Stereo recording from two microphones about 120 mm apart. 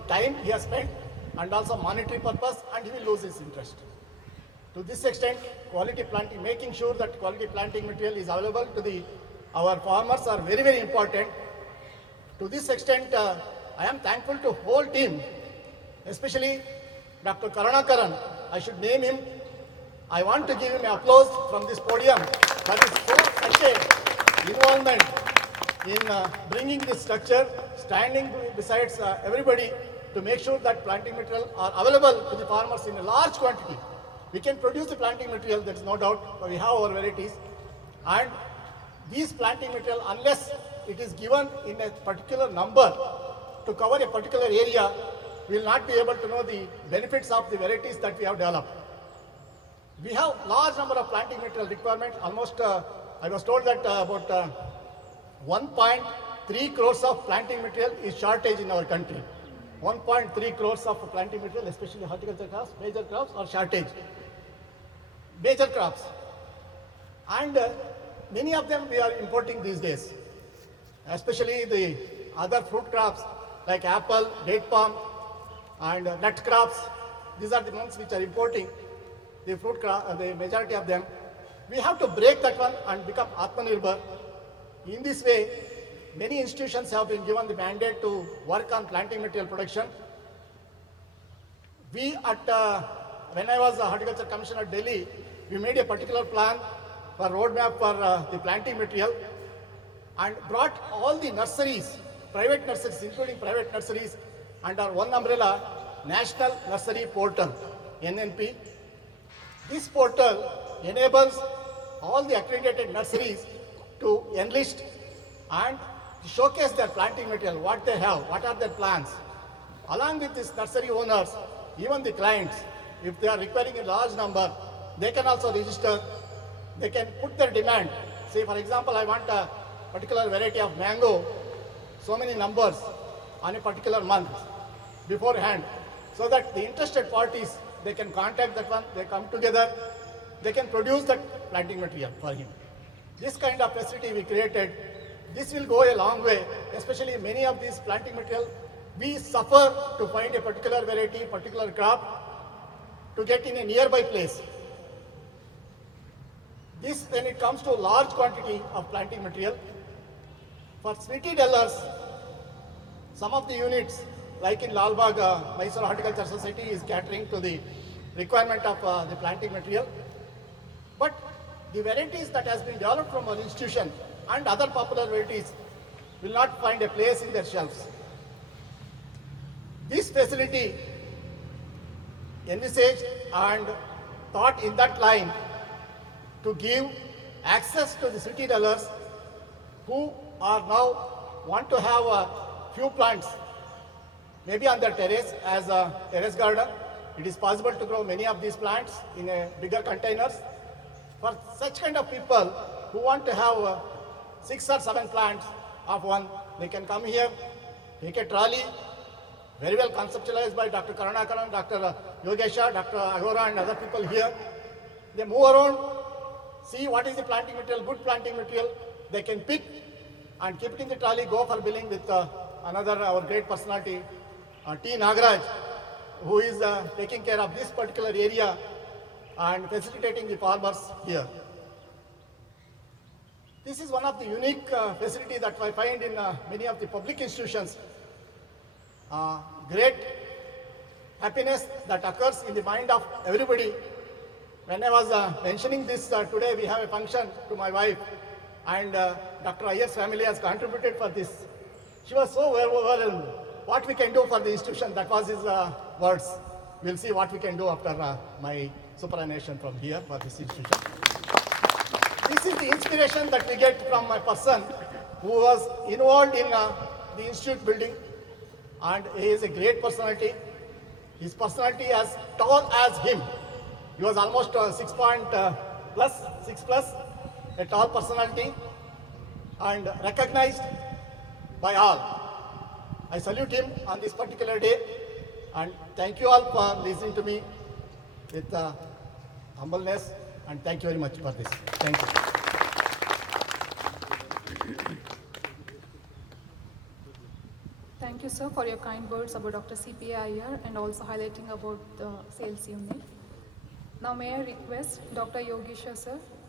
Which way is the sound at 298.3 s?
55° right (ahead or behind).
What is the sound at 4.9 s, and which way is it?
A man's voice, 50° right (ahead or behind).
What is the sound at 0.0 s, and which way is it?
A man's voice, 50° right (ahead or behind).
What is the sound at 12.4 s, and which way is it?
A man's voice, 55° right (ahead or behind).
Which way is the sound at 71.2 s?
50° right (ahead or behind).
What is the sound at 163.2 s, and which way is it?
A man's voice, 50° right (ahead or behind).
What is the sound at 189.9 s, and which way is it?
A man's voice, 50° right (ahead or behind).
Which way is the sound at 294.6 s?
20° right (ahead or behind).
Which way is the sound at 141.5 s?
45° right (ahead or behind).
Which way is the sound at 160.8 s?
55° right (ahead or behind).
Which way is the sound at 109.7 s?
55° right (ahead or behind).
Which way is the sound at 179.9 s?
55° right (ahead or behind).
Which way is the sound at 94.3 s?
50° right (ahead or behind).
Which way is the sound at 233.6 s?
60° right (ahead or behind).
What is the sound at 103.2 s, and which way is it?
A man's voice, 45° right (ahead or behind).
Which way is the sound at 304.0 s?
45° right (ahead or behind).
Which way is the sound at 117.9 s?
50° right (ahead or behind).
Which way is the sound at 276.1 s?
60° right (ahead or behind).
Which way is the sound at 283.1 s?
50° right (ahead or behind).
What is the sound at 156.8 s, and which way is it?
A man's voice, 55° right (ahead or behind).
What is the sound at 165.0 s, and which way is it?
A man's voice, 50° right (ahead or behind).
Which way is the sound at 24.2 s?
Centre (ahead or behind).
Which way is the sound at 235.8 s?
50° right (ahead or behind).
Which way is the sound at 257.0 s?
50° right (ahead or behind).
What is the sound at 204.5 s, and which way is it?
A man's voice, 60° right (ahead or behind).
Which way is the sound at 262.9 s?
50° right (ahead or behind).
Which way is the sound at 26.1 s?
50° right (ahead or behind).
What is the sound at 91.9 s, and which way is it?
A man's voice, 50° right (ahead or behind).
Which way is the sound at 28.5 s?
60° right (ahead or behind).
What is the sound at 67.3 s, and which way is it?
A man's voice, 50° right (ahead or behind).